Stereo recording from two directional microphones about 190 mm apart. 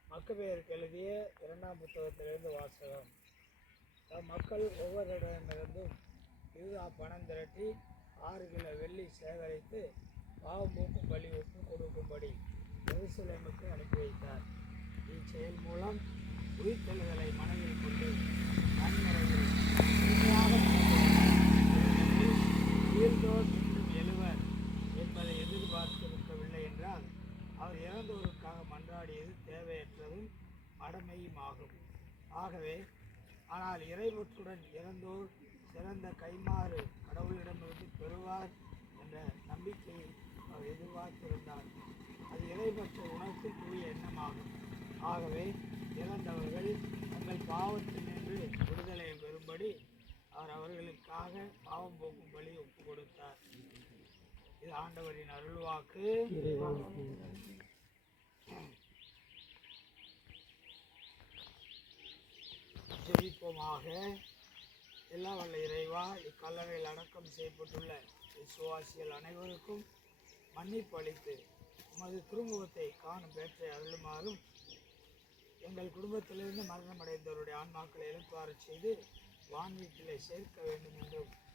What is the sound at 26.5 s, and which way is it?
Vehicle, centre (ahead or behind).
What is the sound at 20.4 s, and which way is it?
Vehicle, 35° right (ahead or behind).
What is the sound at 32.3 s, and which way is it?
Speech, 5° right (ahead or behind).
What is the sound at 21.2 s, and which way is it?
Vehicle, 10° right (ahead or behind).